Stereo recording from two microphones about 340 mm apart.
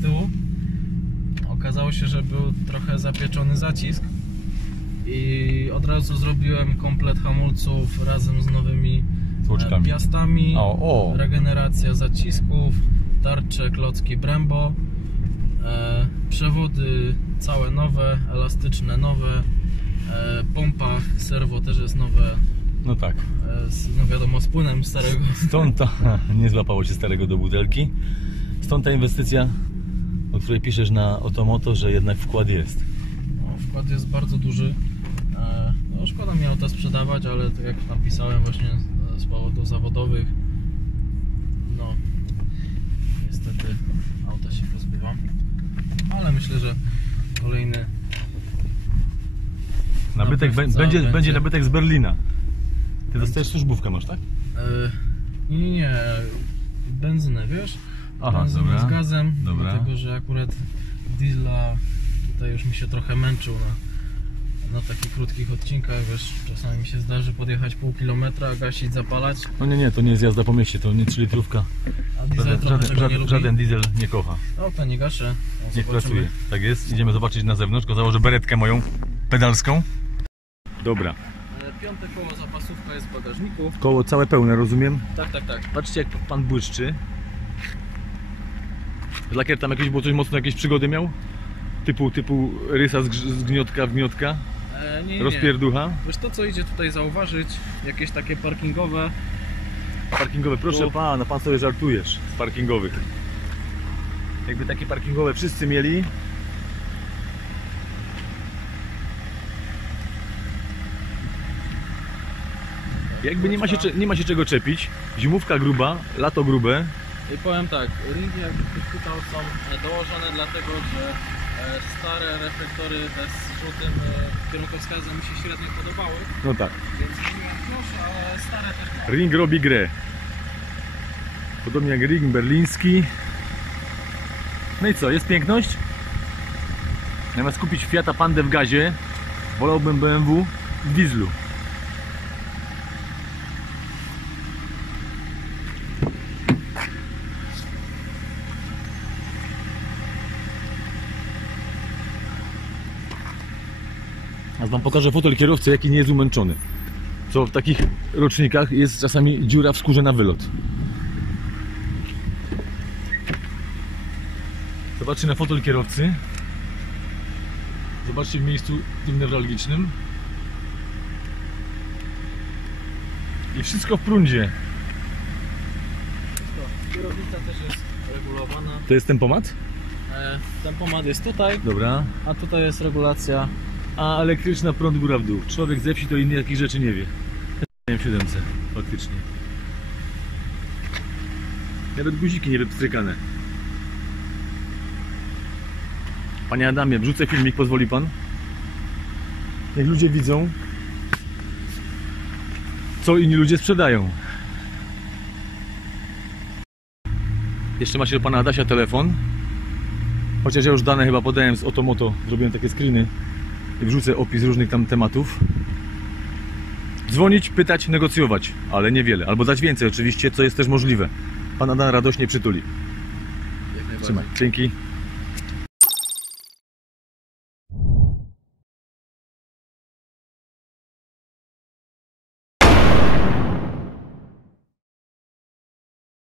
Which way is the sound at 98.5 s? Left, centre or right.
Left.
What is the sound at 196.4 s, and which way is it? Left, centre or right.
Speech, centre.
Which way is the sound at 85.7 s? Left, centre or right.
Centre.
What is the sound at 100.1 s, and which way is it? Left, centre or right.
Speech, centre.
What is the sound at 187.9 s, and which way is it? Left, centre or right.
Speech, centre.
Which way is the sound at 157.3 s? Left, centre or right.
Centre.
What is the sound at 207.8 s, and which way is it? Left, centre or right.
Speech, centre.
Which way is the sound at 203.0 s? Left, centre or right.
Centre.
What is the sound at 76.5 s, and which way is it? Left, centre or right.
Speech, centre.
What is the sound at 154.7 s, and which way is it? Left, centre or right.
Speech, centre.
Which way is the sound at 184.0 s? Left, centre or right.
Centre.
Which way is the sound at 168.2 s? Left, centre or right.
Centre.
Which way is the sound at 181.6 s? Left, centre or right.
Centre.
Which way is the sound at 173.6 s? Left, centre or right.
Centre.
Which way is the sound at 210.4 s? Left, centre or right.
Centre.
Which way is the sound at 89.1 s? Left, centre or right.
Centre.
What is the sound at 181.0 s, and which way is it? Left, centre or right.
Speech, right.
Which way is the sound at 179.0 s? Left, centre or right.
Right.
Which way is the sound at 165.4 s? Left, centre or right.
Centre.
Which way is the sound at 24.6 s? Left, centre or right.
Right.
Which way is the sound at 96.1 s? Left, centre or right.
Left.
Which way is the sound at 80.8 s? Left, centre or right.
Centre.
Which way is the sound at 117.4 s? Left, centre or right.
Centre.